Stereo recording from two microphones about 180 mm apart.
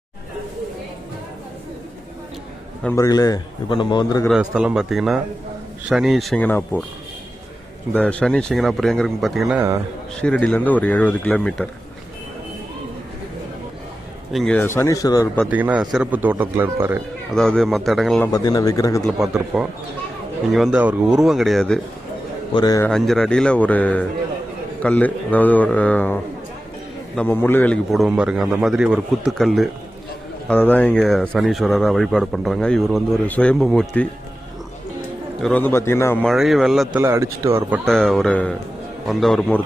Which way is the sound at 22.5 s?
20° left (ahead or behind).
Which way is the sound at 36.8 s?
15° right (ahead or behind).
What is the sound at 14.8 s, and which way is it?
A man's voice, 20° left (ahead or behind).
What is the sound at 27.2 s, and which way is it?
Speech, 10° left (ahead or behind).